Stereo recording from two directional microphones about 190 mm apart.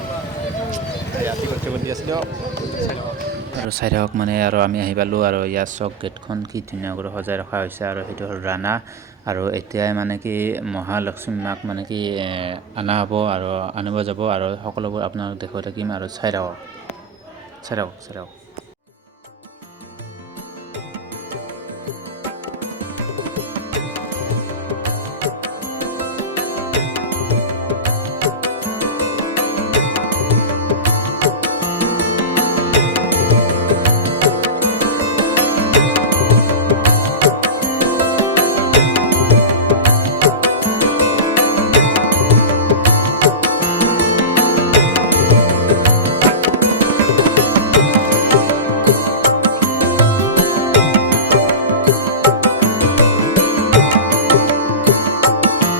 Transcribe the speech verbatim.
আৰু চাই থাকক মানে আৰু আমি আহি পালোঁ আৰু ইয়াৰ চক গেটখন কি ধুনীয়া কৰি সজাই ৰখা হৈছে আৰু সেইটো হ'ল ৰাণা আৰু এতিয়াই মানে কি মহালক্ষ্মী মাক মানে কি অনা হ'ব আৰু আনিব যাব আৰু সকলোবোৰ আপোনালোক দেখুৱাই থাকিম আৰু চাই থাকক চাই থাকক চাই থাকক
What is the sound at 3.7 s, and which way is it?
Speech, 55° right (ahead or behind).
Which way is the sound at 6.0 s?
25° right (ahead or behind).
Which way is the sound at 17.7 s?
20° right (ahead or behind).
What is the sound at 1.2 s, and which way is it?
Speech, 15° right (ahead or behind).